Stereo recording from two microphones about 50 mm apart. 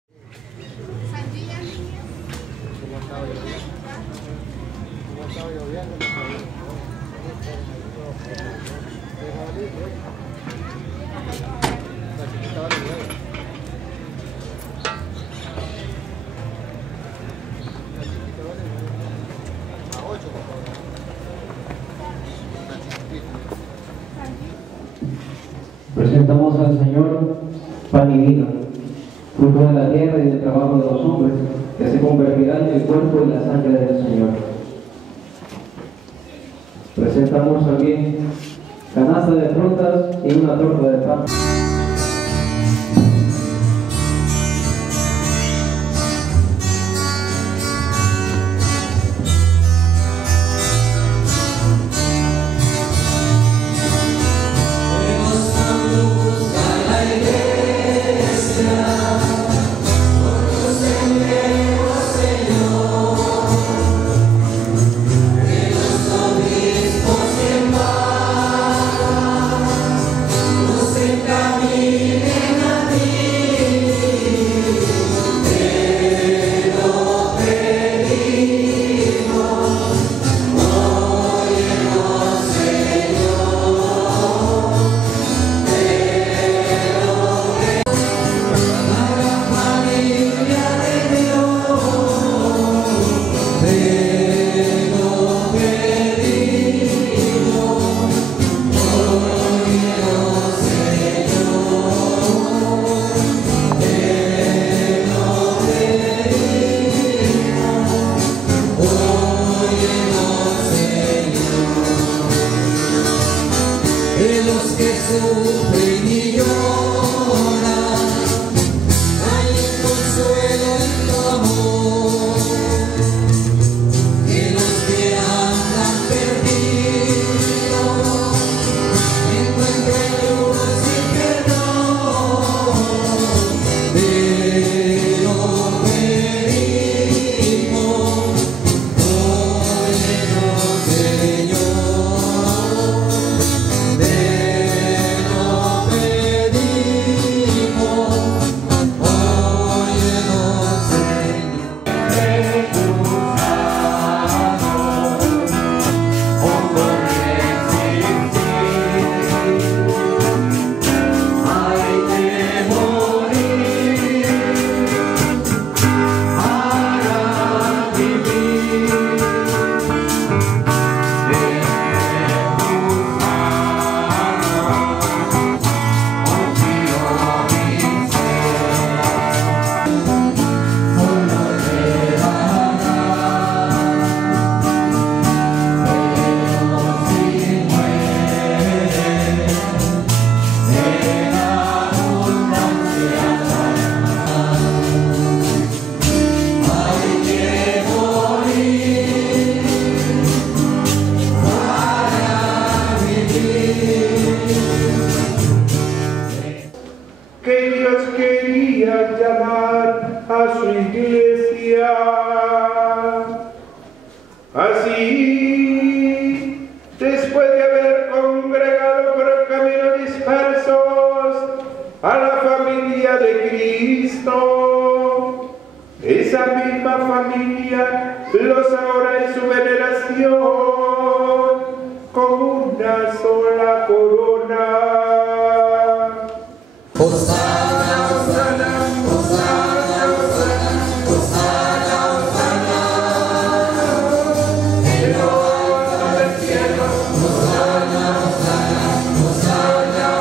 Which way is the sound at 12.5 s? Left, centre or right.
Centre.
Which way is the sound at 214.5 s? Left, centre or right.
Centre.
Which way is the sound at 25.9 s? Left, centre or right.
Centre.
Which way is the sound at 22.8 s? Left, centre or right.
Centre.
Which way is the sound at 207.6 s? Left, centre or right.
Centre.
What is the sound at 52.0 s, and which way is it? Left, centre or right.
Music, centre.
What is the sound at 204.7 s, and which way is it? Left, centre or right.
Music, centre.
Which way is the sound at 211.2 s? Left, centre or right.
Centre.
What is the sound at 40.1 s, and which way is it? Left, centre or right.
Speech, centre.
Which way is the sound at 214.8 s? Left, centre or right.
Centre.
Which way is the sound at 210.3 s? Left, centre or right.
Centre.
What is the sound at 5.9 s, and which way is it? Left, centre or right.
Speech, centre.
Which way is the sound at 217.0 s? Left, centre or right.
Centre.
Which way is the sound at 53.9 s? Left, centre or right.
Centre.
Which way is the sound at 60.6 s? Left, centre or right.
Centre.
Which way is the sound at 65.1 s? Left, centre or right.
Centre.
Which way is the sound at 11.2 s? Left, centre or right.
Centre.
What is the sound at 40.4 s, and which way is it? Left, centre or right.
Music, centre.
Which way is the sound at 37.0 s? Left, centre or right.
Centre.